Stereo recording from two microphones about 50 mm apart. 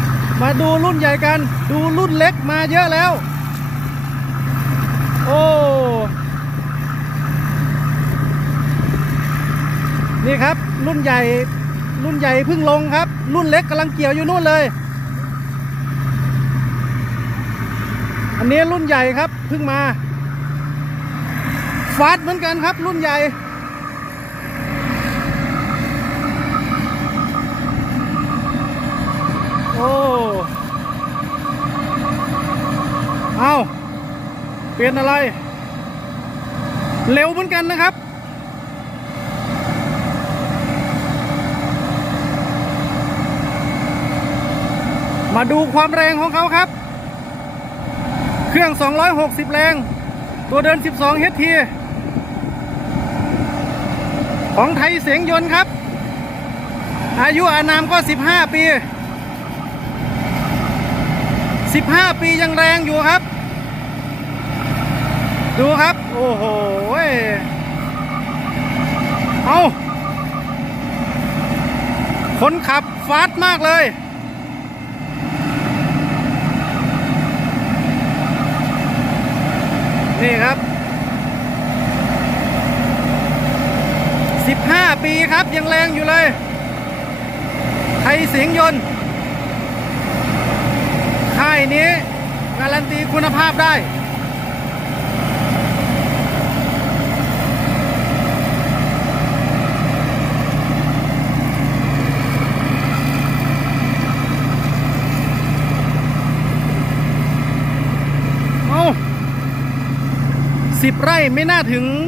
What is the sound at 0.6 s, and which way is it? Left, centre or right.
Speech, centre.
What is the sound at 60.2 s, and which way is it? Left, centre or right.
Vehicle, centre.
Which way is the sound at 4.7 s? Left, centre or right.
Right.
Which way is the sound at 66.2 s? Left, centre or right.
Right.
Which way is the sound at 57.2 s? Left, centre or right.
Centre.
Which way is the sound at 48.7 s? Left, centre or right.
Right.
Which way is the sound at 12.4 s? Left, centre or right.
Centre.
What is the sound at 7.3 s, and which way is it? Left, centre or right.
Vehicle, centre.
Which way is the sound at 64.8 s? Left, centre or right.
Right.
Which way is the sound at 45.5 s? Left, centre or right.
Right.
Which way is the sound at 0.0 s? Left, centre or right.
Centre.